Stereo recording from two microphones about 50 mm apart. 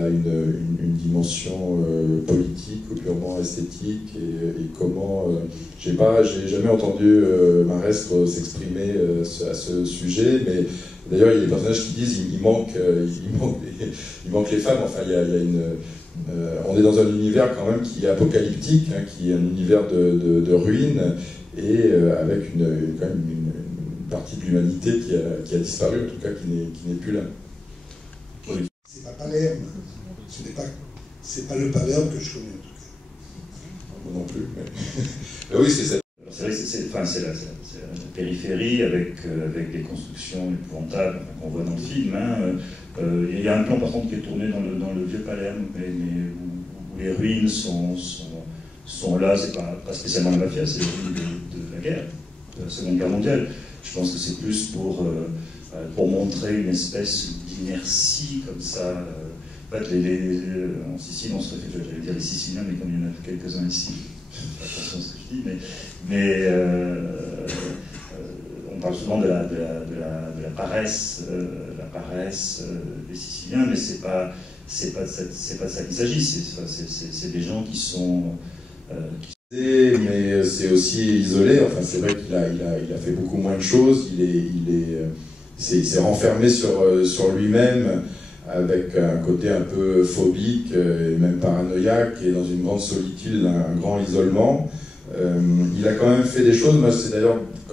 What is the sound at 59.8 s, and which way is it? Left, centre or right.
A man's voice, centre.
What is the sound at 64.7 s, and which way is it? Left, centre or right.
Speech, right.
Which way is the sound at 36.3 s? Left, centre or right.
Centre.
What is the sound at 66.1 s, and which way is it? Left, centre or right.
Mantra, centre.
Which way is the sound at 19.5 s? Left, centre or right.
Centre.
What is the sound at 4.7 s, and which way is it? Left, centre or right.
A man's voice, centre.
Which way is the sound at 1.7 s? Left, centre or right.
Centre.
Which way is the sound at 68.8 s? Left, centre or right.
Centre.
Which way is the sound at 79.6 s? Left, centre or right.
Centre.